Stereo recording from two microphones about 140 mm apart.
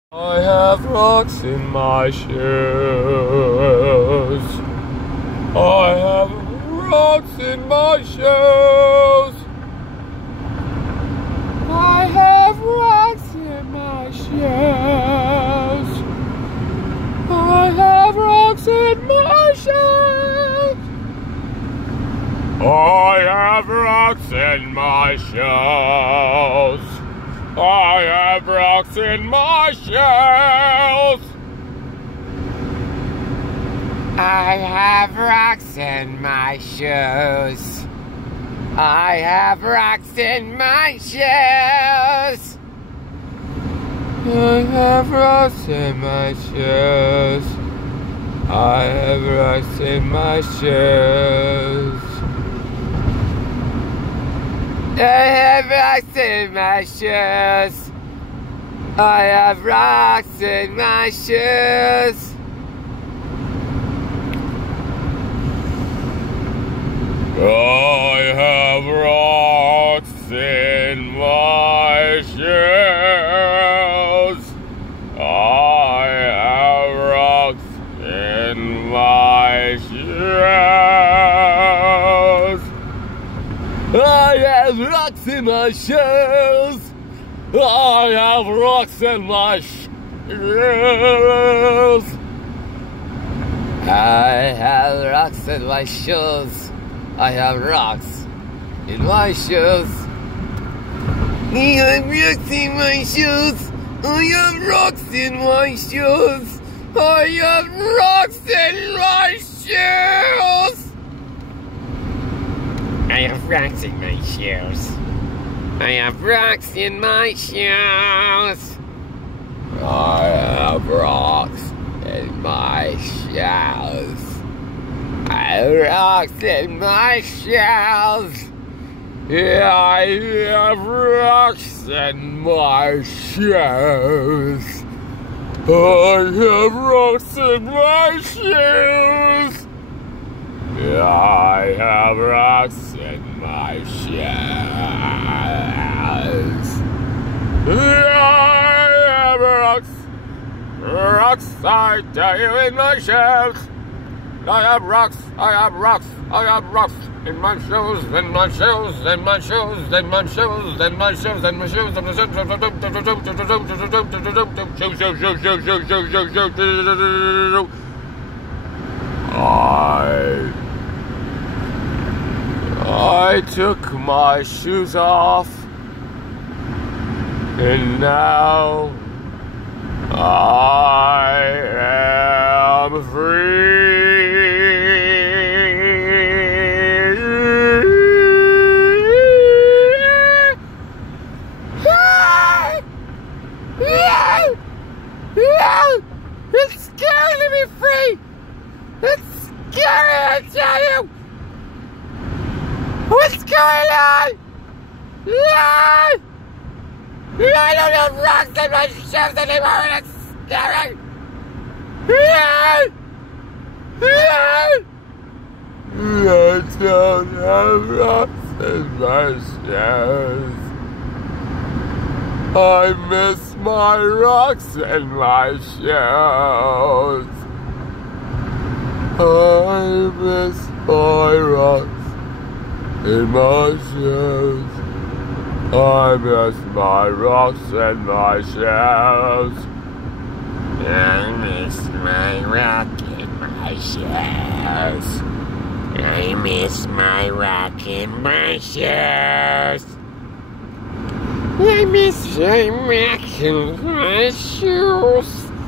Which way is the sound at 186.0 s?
20° left (ahead or behind).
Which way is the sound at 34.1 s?
70° left (ahead or behind).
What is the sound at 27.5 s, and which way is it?
Speech, 70° left (ahead or behind).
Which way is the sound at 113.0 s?
90° left.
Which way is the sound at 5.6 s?
50° left (ahead or behind).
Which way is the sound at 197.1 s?
40° left (ahead or behind).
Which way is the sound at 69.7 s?
90° left.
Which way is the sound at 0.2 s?
35° left (ahead or behind).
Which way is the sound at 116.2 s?
85° left.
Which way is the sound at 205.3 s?
35° left (ahead or behind).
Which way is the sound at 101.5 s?
90° left.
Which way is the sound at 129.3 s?
90° left.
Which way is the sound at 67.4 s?
90° left.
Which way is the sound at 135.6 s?
50° left (ahead or behind).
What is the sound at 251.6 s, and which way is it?
Speech, 50° left (ahead or behind).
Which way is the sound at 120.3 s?
70° left (ahead or behind).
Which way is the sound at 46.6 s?
85° left.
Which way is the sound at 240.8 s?
40° left (ahead or behind).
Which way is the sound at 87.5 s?
60° left (ahead or behind).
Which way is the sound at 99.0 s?
70° left (ahead or behind).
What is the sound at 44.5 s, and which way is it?
Speech, 80° left.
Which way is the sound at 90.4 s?
80° left.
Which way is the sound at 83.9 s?
90° left.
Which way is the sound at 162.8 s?
40° left (ahead or behind).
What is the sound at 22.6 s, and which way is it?
Speech, 75° left (ahead or behind).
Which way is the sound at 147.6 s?
40° left (ahead or behind).